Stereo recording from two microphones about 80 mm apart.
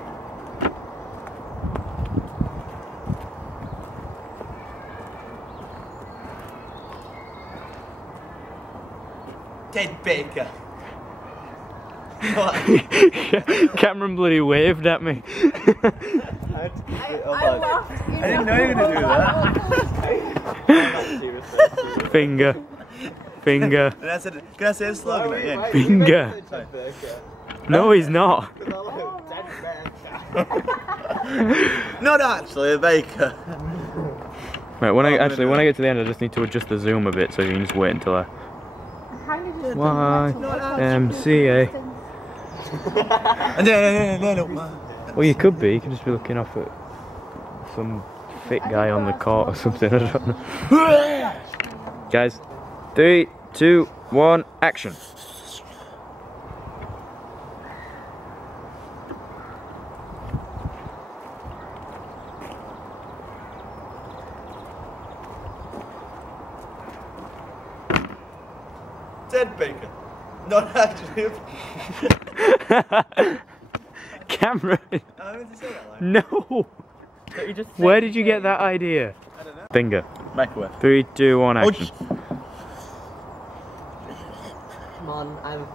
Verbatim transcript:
Ted Baker. Cameron bloody waved at me. I, had to keep it up. I, I, I didn't know you were going to do that. Seriously. Finger. Finger. Can I say, can I say the slogan again? Finger. No, he's not. Not actually a baker. Right, when I actually when I get to the end, I just need to adjust the zoom a bit, so you can just wait until I. Y M C A. Well, you could be. You could just be looking off at some fit guy on the court or something. I don't know. Guys, three, two, one, action. Ted Baker. Not actually. Cameron. I meant to say that like. No. You just Where did you get that idea? I don't know. Finger. Microwave. Three, two, one, action. Come on, I'm.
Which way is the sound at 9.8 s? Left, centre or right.
Centre.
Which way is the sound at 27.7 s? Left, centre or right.
Centre.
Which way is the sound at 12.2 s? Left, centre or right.
Centre.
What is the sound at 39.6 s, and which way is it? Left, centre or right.
Speech, centre.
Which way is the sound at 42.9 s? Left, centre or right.
Left.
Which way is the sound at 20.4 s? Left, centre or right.
Centre.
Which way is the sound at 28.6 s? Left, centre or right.
Left.